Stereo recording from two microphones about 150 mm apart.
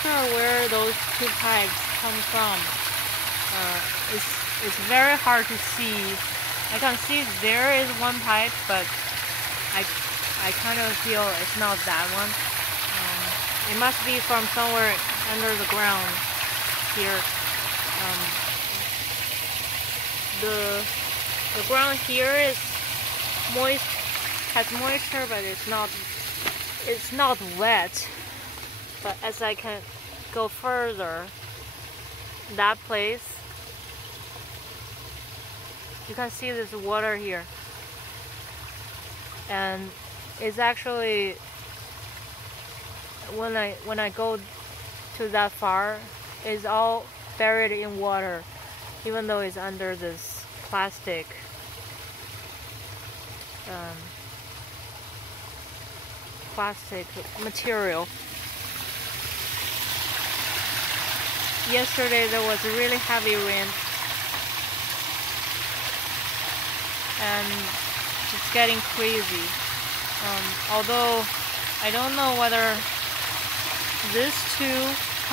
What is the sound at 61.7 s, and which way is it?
Speech, 10° left (ahead or behind).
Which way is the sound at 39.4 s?
10° left (ahead or behind).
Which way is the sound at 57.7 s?
10° left (ahead or behind).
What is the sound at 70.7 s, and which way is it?
Speech, 10° left (ahead or behind).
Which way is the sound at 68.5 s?
5° left (ahead or behind).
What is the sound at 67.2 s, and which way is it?
Speech, 5° left (ahead or behind).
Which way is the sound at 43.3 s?
15° left (ahead or behind).